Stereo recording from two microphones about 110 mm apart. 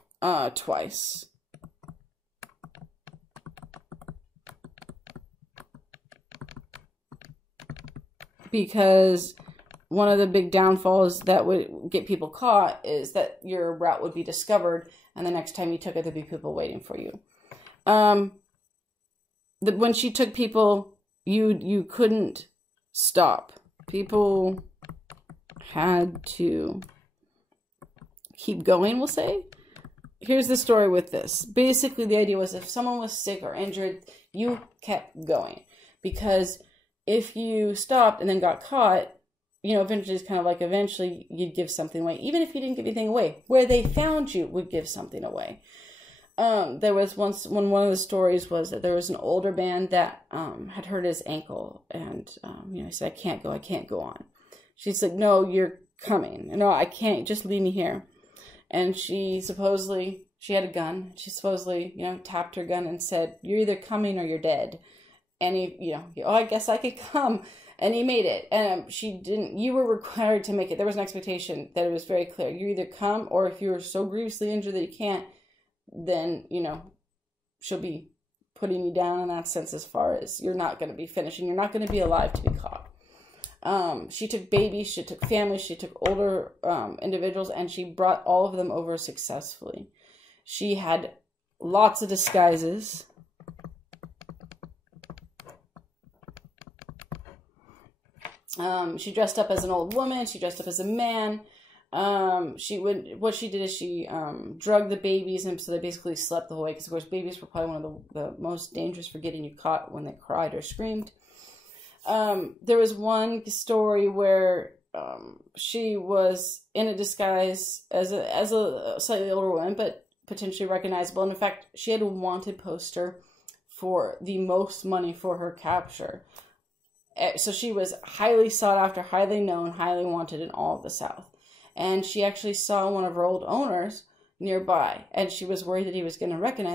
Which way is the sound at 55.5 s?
90° right.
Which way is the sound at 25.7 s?
20° right (ahead or behind).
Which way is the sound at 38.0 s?
20° right (ahead or behind).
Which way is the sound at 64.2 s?
75° right (ahead or behind).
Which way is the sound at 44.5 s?
20° right (ahead or behind).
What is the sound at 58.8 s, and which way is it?
Speech, 90° right.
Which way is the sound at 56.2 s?
20° right (ahead or behind).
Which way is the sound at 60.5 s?
20° right (ahead or behind).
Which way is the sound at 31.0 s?
85° right.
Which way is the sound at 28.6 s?
20° right (ahead or behind).